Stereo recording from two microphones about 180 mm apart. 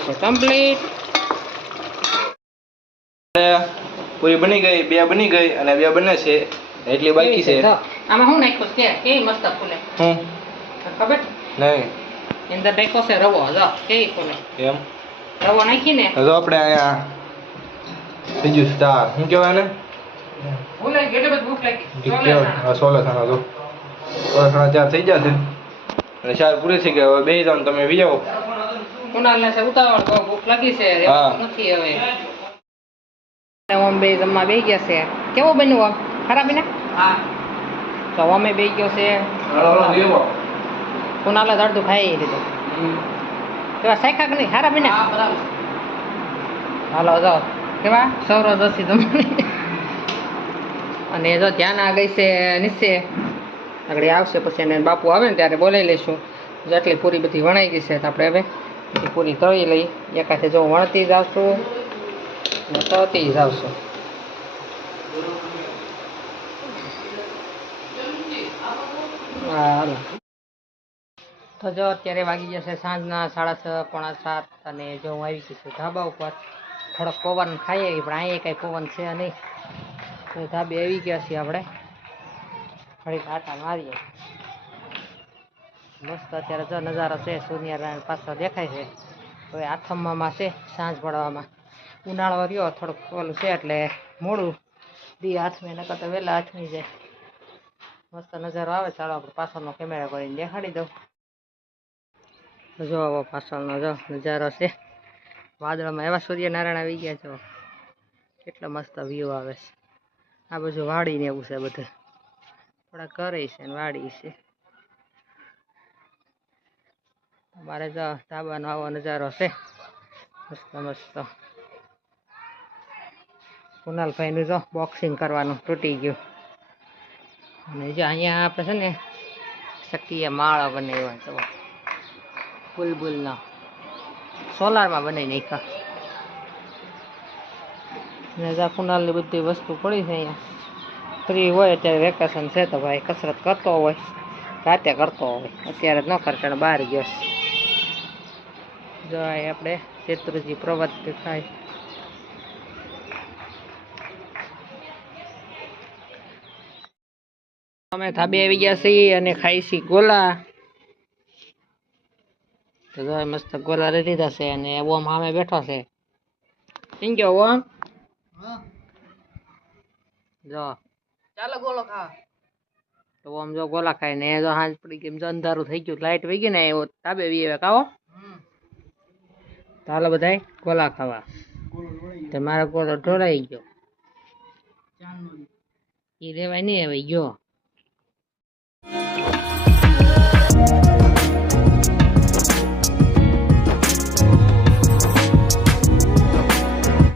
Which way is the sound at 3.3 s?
5° left (ahead or behind).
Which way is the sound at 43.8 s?
5° left (ahead or behind).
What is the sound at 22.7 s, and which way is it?
Speech, centre (ahead or behind).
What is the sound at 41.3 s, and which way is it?
A man's voice, 5° left (ahead or behind).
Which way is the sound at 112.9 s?
10° left (ahead or behind).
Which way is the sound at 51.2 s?
5° left (ahead or behind).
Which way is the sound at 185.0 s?
75° left (ahead or behind).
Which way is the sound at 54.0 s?
15° right (ahead or behind).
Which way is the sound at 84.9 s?
30° right (ahead or behind).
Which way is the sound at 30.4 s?
75° left (ahead or behind).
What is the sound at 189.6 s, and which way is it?
Music, centre (ahead or behind).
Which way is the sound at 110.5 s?
15° left (ahead or behind).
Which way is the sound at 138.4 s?
5° left (ahead or behind).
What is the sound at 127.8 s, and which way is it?
Speech, 25° left (ahead or behind).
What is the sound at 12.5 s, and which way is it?
Speech, 70° left (ahead or behind).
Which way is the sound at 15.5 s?
70° left (ahead or behind).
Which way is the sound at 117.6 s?
Centre (ahead or behind).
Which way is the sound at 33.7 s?
15° left (ahead or behind).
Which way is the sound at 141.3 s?
10° left (ahead or behind).